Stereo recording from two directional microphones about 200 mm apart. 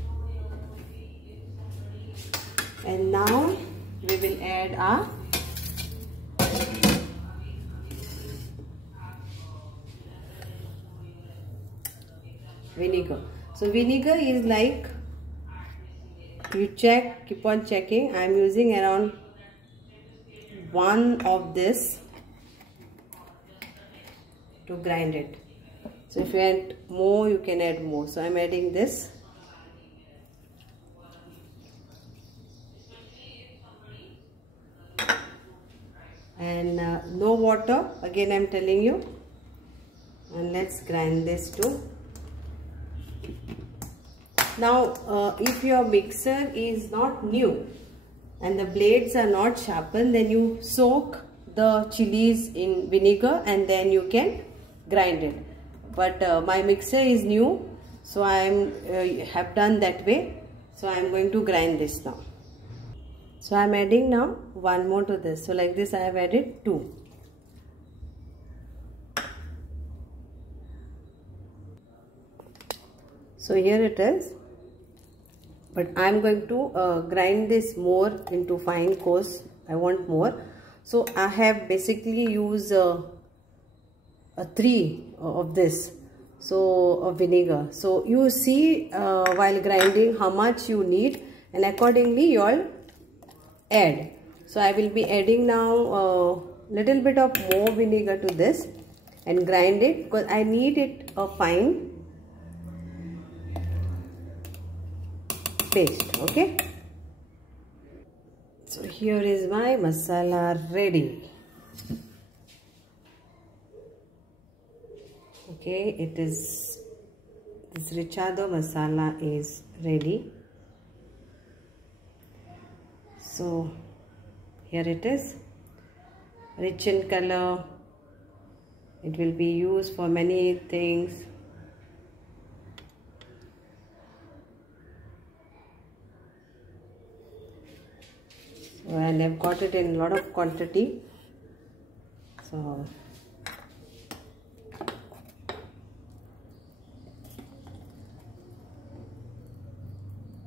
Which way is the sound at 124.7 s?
10° right (ahead or behind).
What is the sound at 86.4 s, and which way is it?
A woman's voice, 15° right (ahead or behind).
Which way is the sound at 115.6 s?
10° right (ahead or behind).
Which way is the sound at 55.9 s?
25° right (ahead or behind).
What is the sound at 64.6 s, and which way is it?
A woman's voice, 30° right (ahead or behind).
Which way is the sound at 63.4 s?
25° right (ahead or behind).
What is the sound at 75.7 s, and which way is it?
A woman's voice, 5° right (ahead or behind).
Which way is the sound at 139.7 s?
15° right (ahead or behind).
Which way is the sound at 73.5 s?
10° right (ahead or behind).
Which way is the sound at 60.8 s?
35° right (ahead or behind).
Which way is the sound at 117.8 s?
10° right (ahead or behind).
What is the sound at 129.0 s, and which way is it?
Speech, 10° right (ahead or behind).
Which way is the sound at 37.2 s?
35° right (ahead or behind).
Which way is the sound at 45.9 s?
30° right (ahead or behind).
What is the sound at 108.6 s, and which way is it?
A woman's voice, 30° right (ahead or behind).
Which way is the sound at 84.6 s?
15° right (ahead or behind).